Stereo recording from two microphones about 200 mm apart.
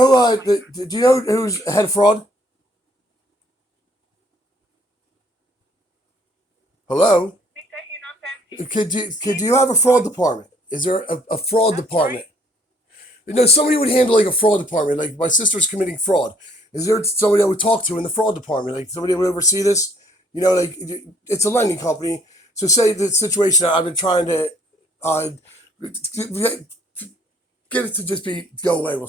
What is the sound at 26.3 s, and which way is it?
Speech, 10° left (ahead or behind).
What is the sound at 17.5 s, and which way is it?
Speech, 30° left (ahead or behind).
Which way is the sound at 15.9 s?
20° left (ahead or behind).